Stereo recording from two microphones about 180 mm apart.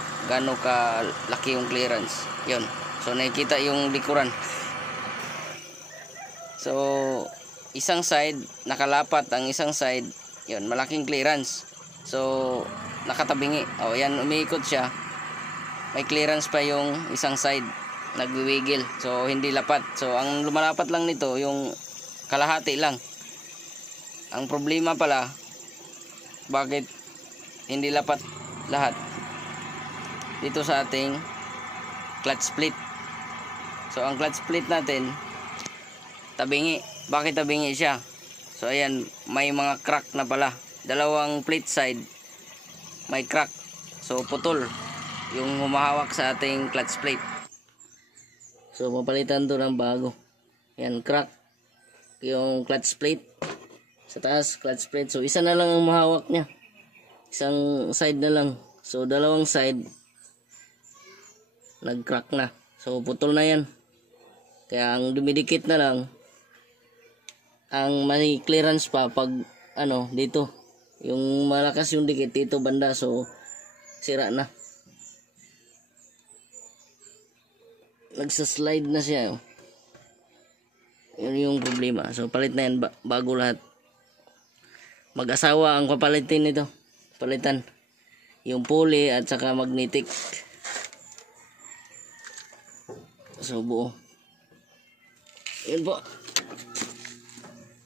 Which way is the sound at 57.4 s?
15° right (ahead or behind).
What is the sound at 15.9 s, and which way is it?
Speech, centre (ahead or behind).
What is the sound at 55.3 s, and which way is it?
Speech, 15° right (ahead or behind).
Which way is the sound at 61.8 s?
15° right (ahead or behind).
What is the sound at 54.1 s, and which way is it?
Speech, 35° right (ahead or behind).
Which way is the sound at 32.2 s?
Centre (ahead or behind).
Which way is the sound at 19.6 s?
Centre (ahead or behind).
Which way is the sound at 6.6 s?
Centre (ahead or behind).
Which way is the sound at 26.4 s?
Centre (ahead or behind).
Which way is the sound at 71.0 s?
10° right (ahead or behind).